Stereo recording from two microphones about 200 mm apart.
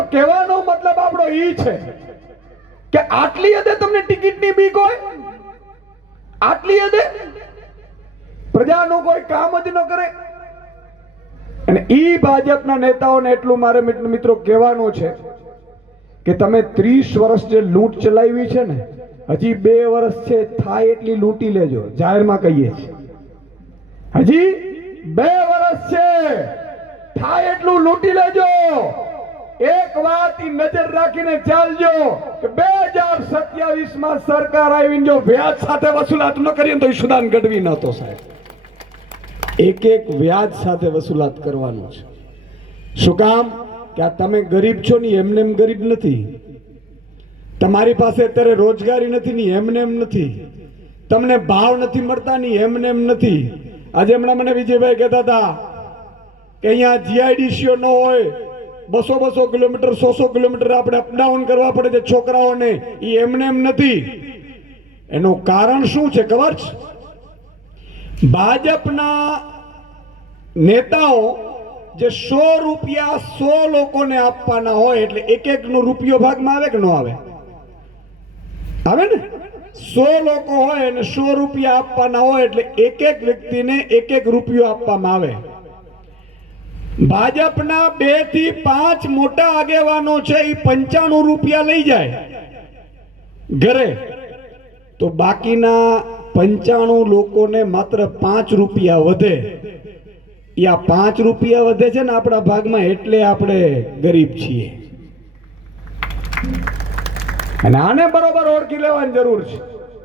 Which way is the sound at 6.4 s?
30° right (ahead or behind).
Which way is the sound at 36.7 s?
30° right (ahead or behind).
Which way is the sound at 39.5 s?
35° right (ahead or behind).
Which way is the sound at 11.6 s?
30° right (ahead or behind).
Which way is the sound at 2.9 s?
30° right (ahead or behind).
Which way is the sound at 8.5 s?
30° right (ahead or behind).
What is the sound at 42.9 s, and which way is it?
A man's voice, 35° right (ahead or behind).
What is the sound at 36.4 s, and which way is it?
A man's voice, 10° right (ahead or behind).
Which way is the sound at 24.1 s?
30° right (ahead or behind).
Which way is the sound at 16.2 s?
30° right (ahead or behind).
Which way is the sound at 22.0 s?
30° right (ahead or behind).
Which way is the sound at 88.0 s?
35° right (ahead or behind).